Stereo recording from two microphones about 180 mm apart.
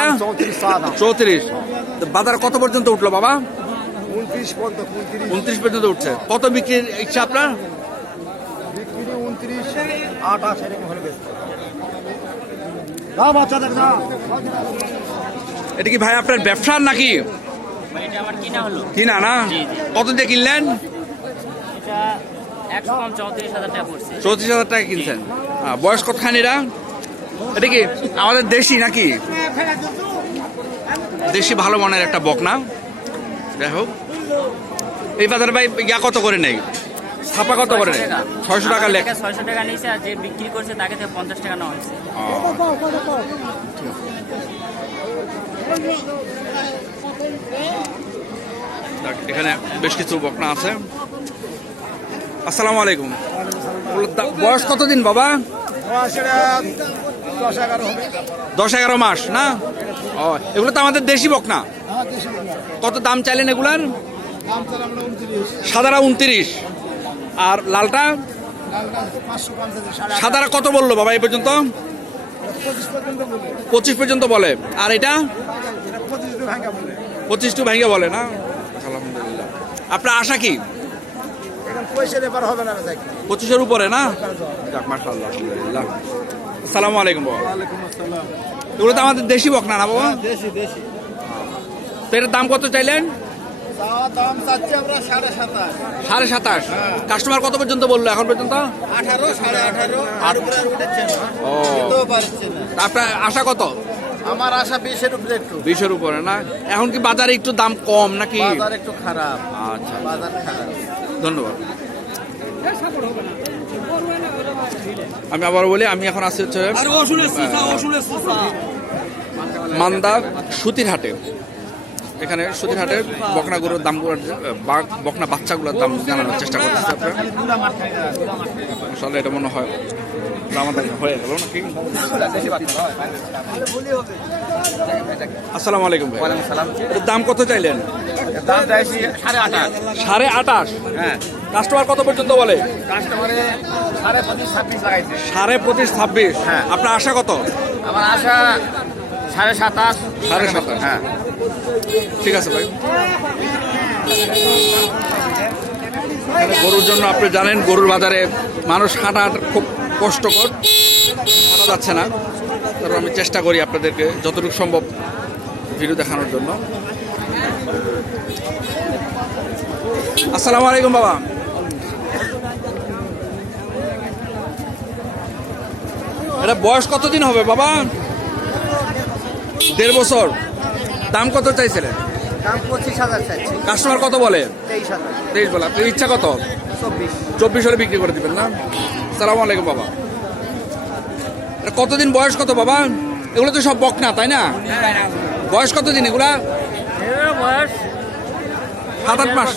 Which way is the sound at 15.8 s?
15° right (ahead or behind).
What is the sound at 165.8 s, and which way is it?
A man's voice, centre (ahead or behind).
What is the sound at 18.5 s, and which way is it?
A man's voice, 15° right (ahead or behind).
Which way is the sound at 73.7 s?
5° left (ahead or behind).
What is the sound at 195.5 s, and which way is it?
Speech, 5° right (ahead or behind).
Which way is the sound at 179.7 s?
Centre (ahead or behind).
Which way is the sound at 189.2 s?
Centre (ahead or behind).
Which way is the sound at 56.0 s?
Centre (ahead or behind).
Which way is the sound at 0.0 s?
10° left (ahead or behind).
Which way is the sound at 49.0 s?
Centre (ahead or behind).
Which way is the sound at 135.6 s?
10° right (ahead or behind).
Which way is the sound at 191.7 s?
Centre (ahead or behind).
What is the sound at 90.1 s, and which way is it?
Speech, 40° left (ahead or behind).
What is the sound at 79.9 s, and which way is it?
A man's voice, centre (ahead or behind).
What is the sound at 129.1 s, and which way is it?
A man's voice, centre (ahead or behind).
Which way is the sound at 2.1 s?
20° left (ahead or behind).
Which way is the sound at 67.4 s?
5° left (ahead or behind).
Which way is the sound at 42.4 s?
40° left (ahead or behind).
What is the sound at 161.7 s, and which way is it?
A man's voice, centre (ahead or behind).